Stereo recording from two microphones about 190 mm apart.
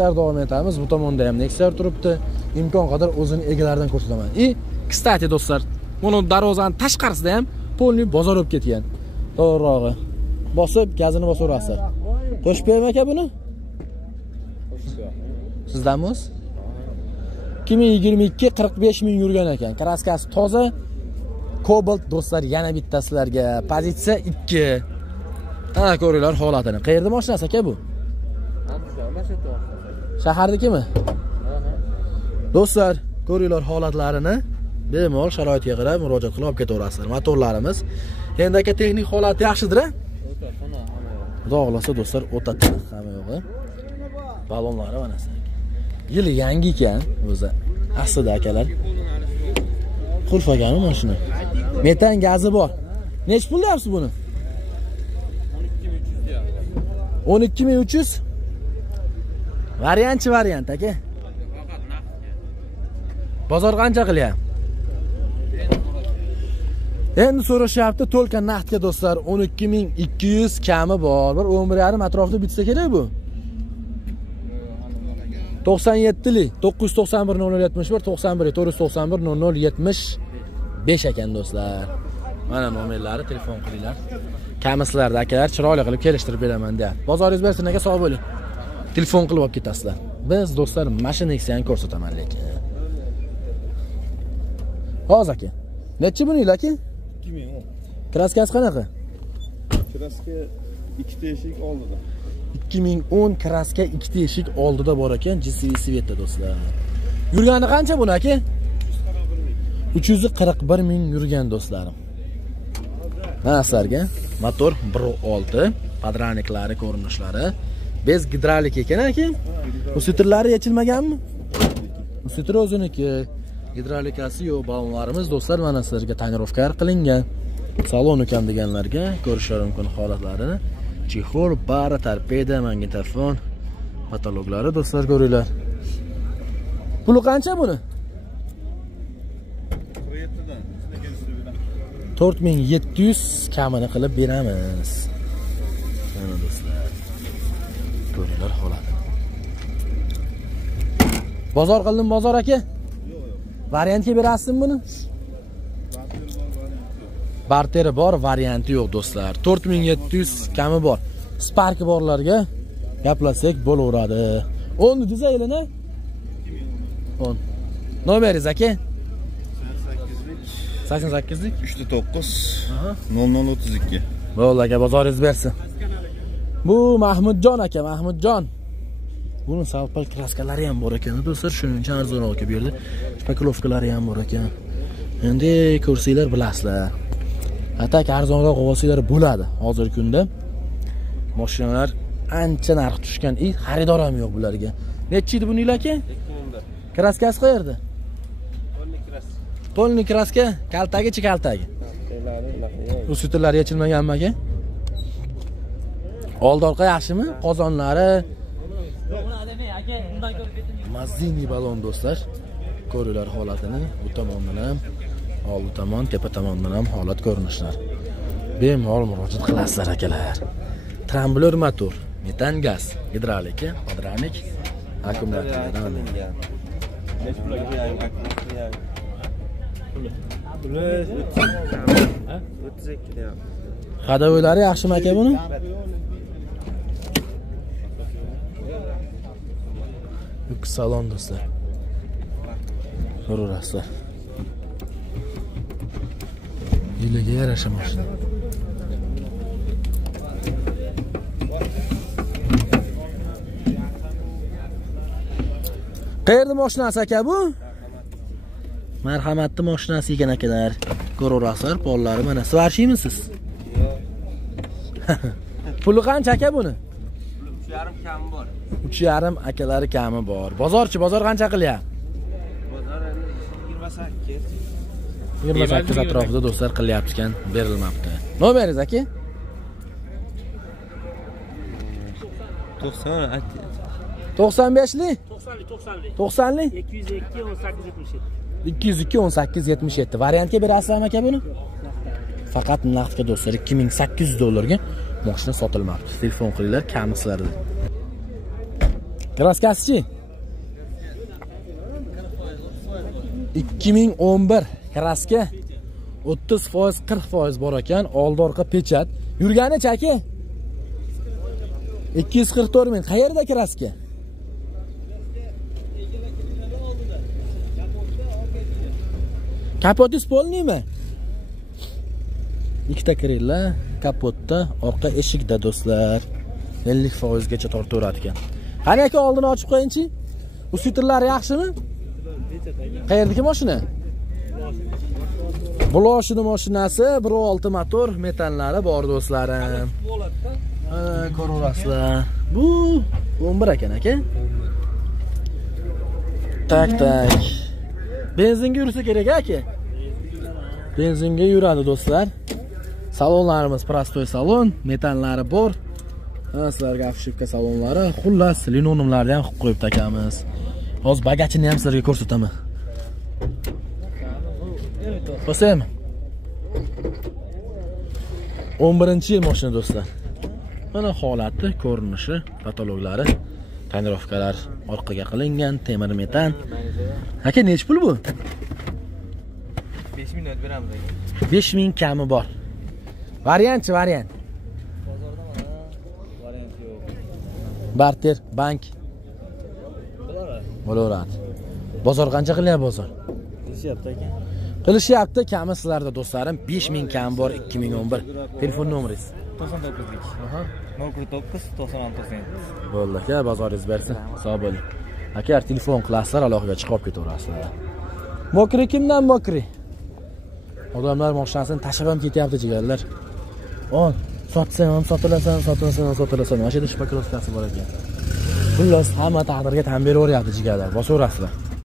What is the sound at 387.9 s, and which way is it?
Music, 25° left (ahead or behind).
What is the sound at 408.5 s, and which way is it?
Speech, 30° left (ahead or behind).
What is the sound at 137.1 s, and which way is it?
Speech, 20° left (ahead or behind).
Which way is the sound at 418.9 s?
40° left (ahead or behind).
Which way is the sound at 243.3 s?
10° left (ahead or behind).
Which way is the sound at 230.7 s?
25° right (ahead or behind).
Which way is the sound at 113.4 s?
25° left (ahead or behind).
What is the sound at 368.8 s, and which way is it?
A man's voice, 20° left (ahead or behind).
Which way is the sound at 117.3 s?
20° left (ahead or behind).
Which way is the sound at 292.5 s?
45° left (ahead or behind).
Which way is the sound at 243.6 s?
20° left (ahead or behind).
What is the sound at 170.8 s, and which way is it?
Speech, 15° right (ahead or behind).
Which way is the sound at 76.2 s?
25° left (ahead or behind).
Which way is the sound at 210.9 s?
10° right (ahead or behind).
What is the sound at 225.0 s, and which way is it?
A man's voice, 20° left (ahead or behind).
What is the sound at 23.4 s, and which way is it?
Speech, 20° left (ahead or behind).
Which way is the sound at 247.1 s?
20° left (ahead or behind).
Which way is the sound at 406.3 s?
5° right (ahead or behind).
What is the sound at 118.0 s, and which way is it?
Speech, 15° left (ahead or behind).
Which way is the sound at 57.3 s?
30° left (ahead or behind).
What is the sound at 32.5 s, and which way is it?
Speech, 15° left (ahead or behind).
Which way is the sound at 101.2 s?
40° right (ahead or behind).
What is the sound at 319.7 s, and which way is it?
A man's voice, 20° left (ahead or behind).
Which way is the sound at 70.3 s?
Centre (ahead or behind).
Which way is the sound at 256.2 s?
20° left (ahead or behind).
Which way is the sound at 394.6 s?
20° left (ahead or behind).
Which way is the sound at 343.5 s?
10° right (ahead or behind).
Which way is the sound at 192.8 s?
5° left (ahead or behind).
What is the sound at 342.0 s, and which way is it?
Speech, 10° right (ahead or behind).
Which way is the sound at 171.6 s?
65° left (ahead or behind).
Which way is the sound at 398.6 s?
10° left (ahead or behind).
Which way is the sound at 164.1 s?
35° left (ahead or behind).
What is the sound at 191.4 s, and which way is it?
Speech, 10° left (ahead or behind).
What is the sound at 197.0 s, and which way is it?
Speech, 10° right (ahead or behind).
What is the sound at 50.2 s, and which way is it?
A man's voice, 40° left (ahead or behind).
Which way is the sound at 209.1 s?
20° right (ahead or behind).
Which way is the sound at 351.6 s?
30° left (ahead or behind).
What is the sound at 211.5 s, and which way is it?
A man's voice, 20° right (ahead or behind).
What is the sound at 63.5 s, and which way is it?
A man's voice, 10° right (ahead or behind).